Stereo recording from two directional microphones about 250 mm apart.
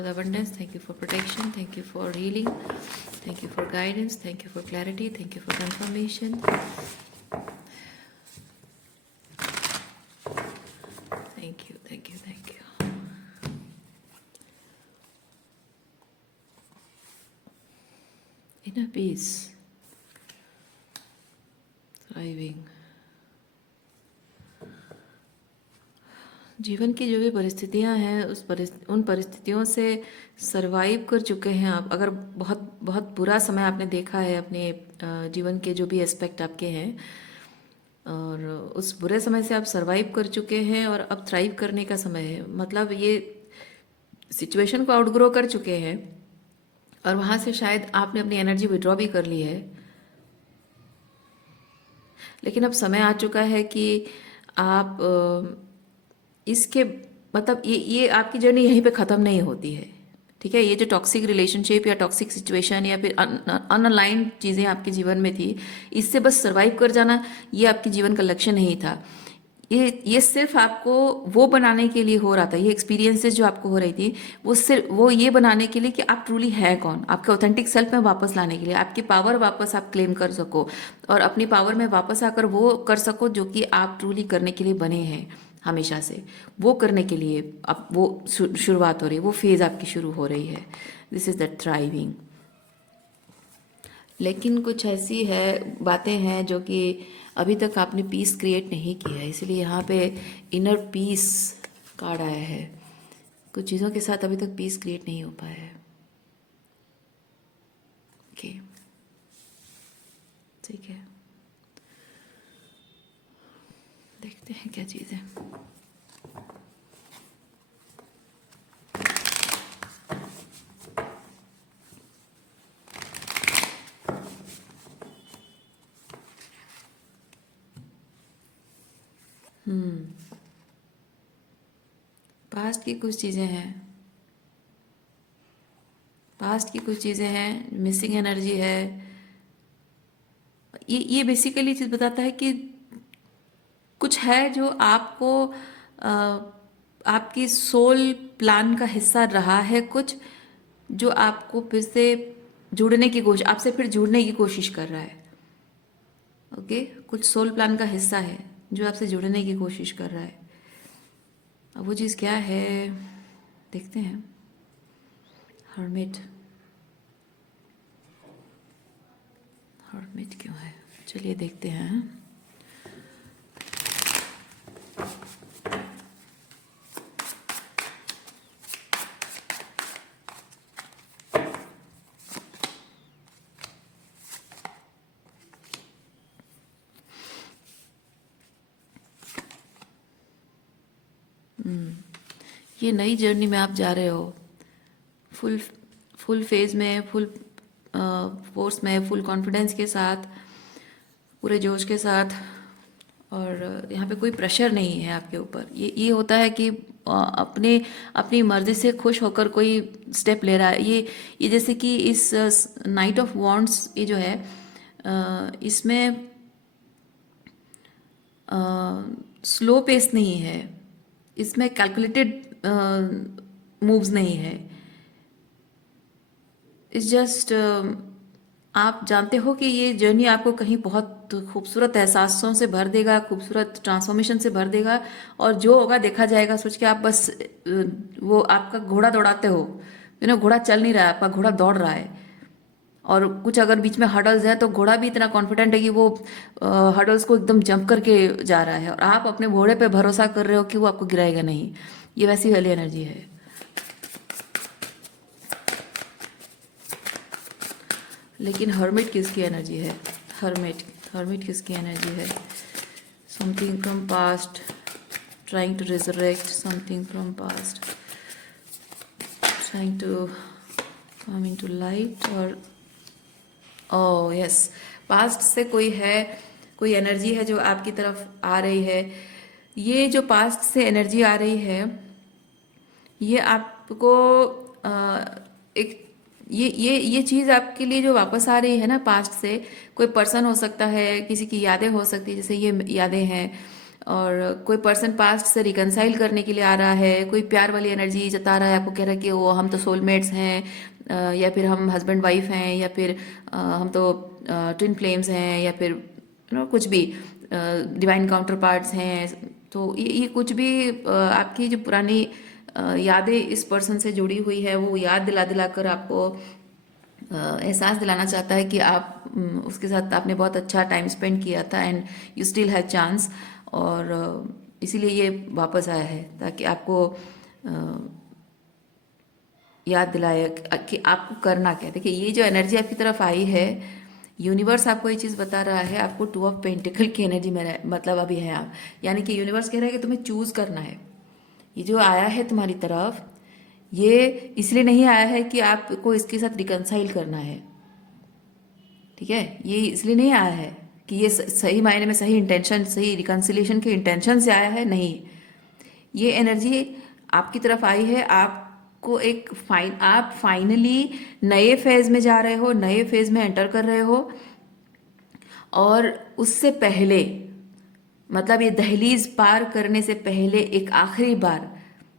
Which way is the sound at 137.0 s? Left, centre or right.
Left.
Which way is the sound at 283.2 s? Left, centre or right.
Left.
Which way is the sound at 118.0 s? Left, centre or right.
Centre.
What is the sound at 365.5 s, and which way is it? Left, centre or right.
A woman's voice, left.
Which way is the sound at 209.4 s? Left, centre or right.
Left.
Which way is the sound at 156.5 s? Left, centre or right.
Left.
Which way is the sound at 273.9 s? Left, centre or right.
Left.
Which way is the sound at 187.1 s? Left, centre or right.
Left.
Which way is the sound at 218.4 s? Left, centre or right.
Left.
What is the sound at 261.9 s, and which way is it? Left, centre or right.
Speech, left.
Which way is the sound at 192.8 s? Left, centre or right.
Left.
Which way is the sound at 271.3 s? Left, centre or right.
Left.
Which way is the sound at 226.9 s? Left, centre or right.
Left.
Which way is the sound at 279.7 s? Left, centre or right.
Left.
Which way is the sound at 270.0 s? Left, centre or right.
Left.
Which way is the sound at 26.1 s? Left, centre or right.
Left.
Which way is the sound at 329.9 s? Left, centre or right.
Left.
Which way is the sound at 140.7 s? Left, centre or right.
Left.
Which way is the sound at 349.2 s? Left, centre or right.
Left.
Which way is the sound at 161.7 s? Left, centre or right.
Left.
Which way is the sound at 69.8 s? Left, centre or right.
Left.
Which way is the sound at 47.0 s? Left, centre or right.
Left.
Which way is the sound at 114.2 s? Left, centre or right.
Left.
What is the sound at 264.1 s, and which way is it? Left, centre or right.
Speech, left.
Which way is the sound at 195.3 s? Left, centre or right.
Left.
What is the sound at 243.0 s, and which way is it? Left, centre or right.
Speech, left.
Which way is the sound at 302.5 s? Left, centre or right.
Left.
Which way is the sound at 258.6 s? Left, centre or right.
Left.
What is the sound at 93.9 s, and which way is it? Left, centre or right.
Speech, left.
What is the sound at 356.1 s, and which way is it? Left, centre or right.
A woman's voice, left.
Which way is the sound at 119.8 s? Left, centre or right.
Centre.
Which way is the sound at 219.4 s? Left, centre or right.
Left.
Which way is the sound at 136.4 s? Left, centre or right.
Left.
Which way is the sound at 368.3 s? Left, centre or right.
Left.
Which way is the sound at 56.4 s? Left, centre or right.
Left.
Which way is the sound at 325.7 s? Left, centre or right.
Left.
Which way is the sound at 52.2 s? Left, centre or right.
Left.